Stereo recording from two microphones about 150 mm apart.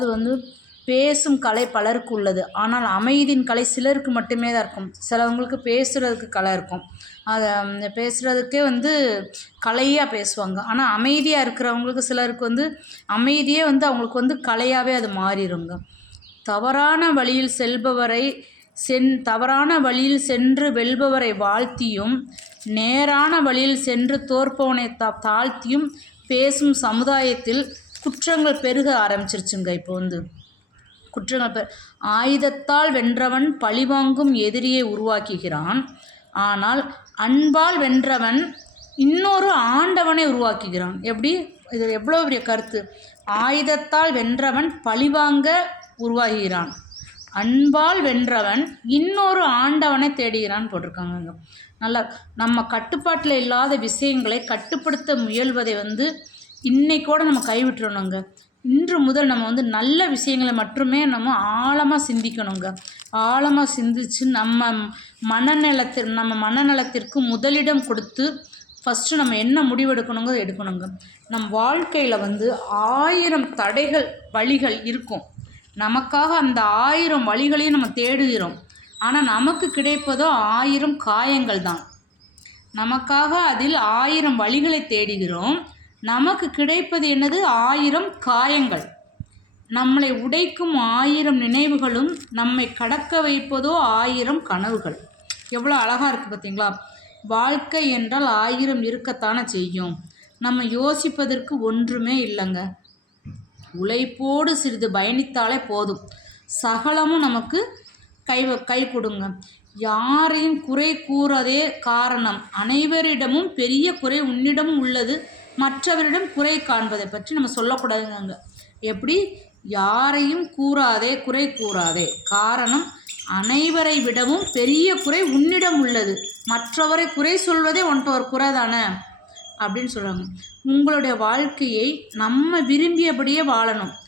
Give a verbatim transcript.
அது வந்து பேசும் கலை பலருக்கு உள்ளது, ஆனால் அமைதியின் கலை சிலருக்கு மட்டுமே தான் இருக்கும். சிலவங்களுக்கு பேசுகிறதுக்கு கலை இருக்கும், அதை பேசுகிறதுக்கே வந்து கலையாக பேசுவாங்க. ஆனால் அமைதியாக இருக்கிறவங்களுக்கு சிலருக்கு வந்து அமைதியே வந்து அவங்களுக்கு வந்து கலையாகவே அது மாறிடுங்க. தவறான வழியில் செல்பவரை சென் தவறான வழியில் சென்று வெல்பவரை வாழ்த்தியும் நேரான வழியில் சென்று தோற்பவனை தா தாழ்த்தியும் பேசும் சமுதாயத்தில் குற்றங்கள் பெருக ஆரம்பிச்சிருச்சுங்க. இப்போ வந்து குற்றங்கள் பெ ஆயுதத்தால் வென்றவன் பழிவாங்கும் எதிரியை உருவாக்குகிறான், ஆனால் அன்பால் வென்றவன் இன்னொரு ஆண்டவனை உருவாக்குகிறான். எப்படி? இது எவ்வளோ பெரிய கருத்து. ஆயுதத்தால் வென்றவன் பழிவாங்க உருவாகுகிறான், அன்பால் வென்றவன் இன்னொரு ஆண்டவனை தேடுகிறான்னு போட்டிருக்காங்க. நல்லா நம்ம கட்டுப்பாட்டில் இல்லாத விஷயங்களை கட்டுப்படுத்த முயல்வதை வந்து இன்னைக்கூட நம்ம கைவிட்டுறணுங்க. இன்று முதல் நம்ம வந்து நல்ல விஷயங்களை மட்டுமே நம்ம ஆழமாக சிந்திக்கணுங்க. ஆழமாக சிந்திச்சு நம்ம மனநலத்தில் நம்ம மனநலத்திற்கு முதலிடம் கொடுத்து ஃபஸ்ட்டு நம்ம என்ன முடிவெடுக்கணுங்க எடுக்கணுங்க. நம் வாழ்க்கையில் வந்து ஆயிரம் தடைகள் வழிகள் இருக்கும். நமக்காக அந்த ஆயிரம் வழிகளையும் நம்ம தேடுகிறோம், ஆனால் நமக்கு கிடைப்பதோ ஆயிரம் காயங்கள் தான். நமக்காக அதில் ஆயிரம் வழிகளை தேடுகிறோம், நமக்கு கிடைப்பது என்னது? ஆயிரம் காயங்கள். நம்மளை உடைக்கும் ஆயிரம் நினைவுகளும் நம்மை கடக்க வைப்பதோ ஆயிரம் கனவுகள். எவ்வளோ அழகாக இருக்குது பார்த்தீங்களா? வாழ்க்கை என்றால் ஆயிரம் இருக்கத்தானே செய்யும். நம்ம யோசிப்பதற்கு ஒன்றுமே இல்லைங்க. உழைப்போடு சிறிது பயணித்தாலே போதும், சகலமும் நமக்கு கை கை கொடுங்க. யாரையும் குறை கூறதே காரணம். அனைவரிடமும் பெரிய குறை உன்னிடமும் உள்ளது, மற்றவரிடம் குறை காண்பதை பற்றி நம்ம சொல்லக்கூடாதுங்க. எப்படி? யாரையும் கூறாதே குறை கூறாதே, காரணம் அனைவரை விடவும் பெரிய குறை உன்னிடம் உள்ளது, மற்றவரை குறை சொல்வதே ஒன்றை ஒரு குறை தானே அப்படின்னு சொல்கிறாங்க. உங்களுடைய வாழ்க்கையை நம்ம விரும்பியபடியே வாழணும்.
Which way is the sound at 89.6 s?
30° left (ahead or behind).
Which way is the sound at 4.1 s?
20° left (ahead or behind).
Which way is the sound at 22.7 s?
30° left (ahead or behind).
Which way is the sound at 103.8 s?
30° left (ahead or behind).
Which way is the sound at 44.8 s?
30° left (ahead or behind).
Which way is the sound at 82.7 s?
30° left (ahead or behind).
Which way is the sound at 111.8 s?
35° left (ahead or behind).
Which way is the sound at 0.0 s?
35° left (ahead or behind).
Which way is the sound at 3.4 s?
30° left (ahead or behind).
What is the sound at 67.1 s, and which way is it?
A woman's voice, 30° left (ahead or behind).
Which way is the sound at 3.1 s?
30° left (ahead or behind).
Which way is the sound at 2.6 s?
15° left (ahead or behind).